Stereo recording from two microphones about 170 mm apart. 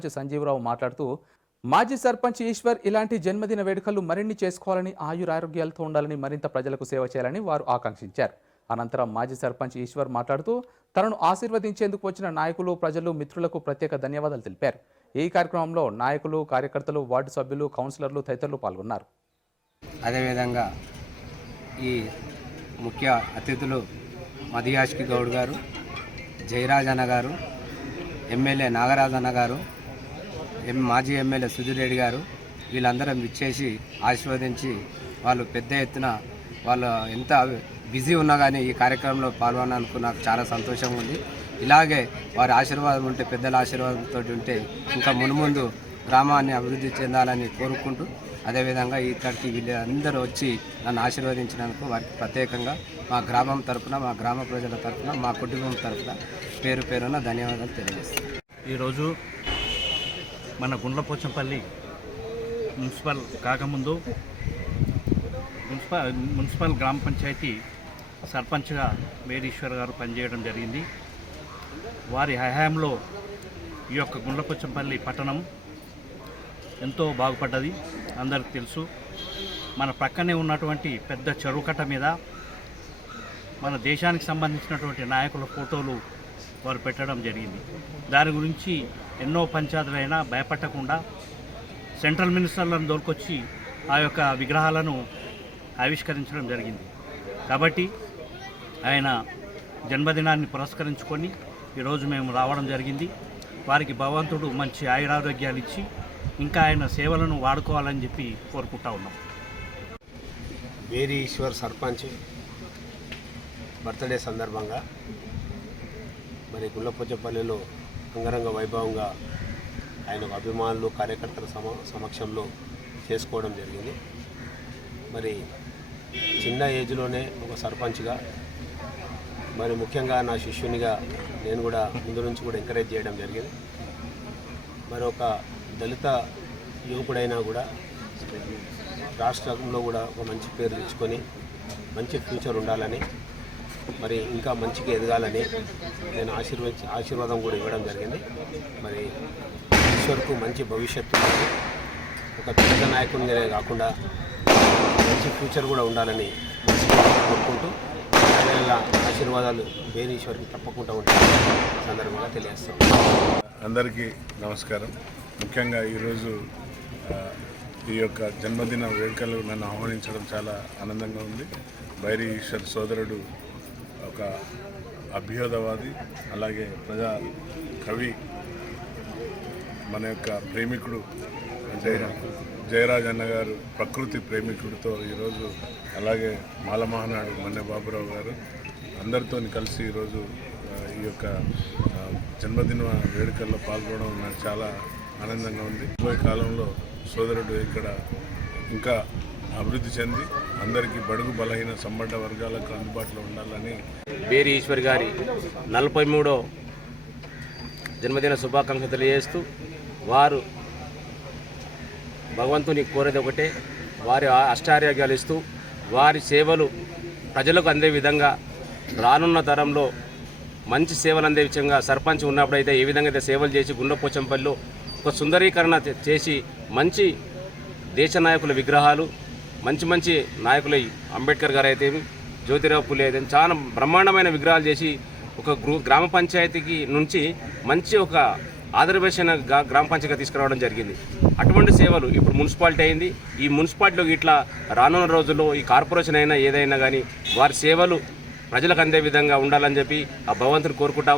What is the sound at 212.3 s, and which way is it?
Speech, 10° right (ahead or behind).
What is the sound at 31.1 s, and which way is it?
A man's voice, 10° right (ahead or behind).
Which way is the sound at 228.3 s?
5° right (ahead or behind).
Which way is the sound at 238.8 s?
Centre (ahead or behind).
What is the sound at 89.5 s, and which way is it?
A man's voice, 10° right (ahead or behind).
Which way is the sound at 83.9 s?
5° right (ahead or behind).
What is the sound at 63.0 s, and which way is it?
Speech, 5° right (ahead or behind).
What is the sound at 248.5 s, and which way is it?
A man's voice, 5° left (ahead or behind).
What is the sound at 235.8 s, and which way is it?
A man's voice, 5° right (ahead or behind).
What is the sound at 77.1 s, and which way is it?
A man's voice, 10° right (ahead or behind).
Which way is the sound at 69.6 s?
5° right (ahead or behind).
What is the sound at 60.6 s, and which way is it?
A man's voice, 5° right (ahead or behind).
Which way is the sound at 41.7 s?
5° right (ahead or behind).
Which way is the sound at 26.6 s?
5° right (ahead or behind).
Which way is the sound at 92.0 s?
10° right (ahead or behind).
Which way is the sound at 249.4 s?
10° right (ahead or behind).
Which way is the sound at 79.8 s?
5° right (ahead or behind).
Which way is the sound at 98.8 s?
10° right (ahead or behind).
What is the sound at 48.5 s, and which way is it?
A man's voice, 5° right (ahead or behind).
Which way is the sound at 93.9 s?
10° right (ahead or behind).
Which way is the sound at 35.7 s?
5° right (ahead or behind).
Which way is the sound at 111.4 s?
5° right (ahead or behind).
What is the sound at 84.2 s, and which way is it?
A man's voice, 20° right (ahead or behind).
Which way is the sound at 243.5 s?
5° right (ahead or behind).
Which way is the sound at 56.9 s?
5° right (ahead or behind).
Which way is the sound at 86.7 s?
10° right (ahead or behind).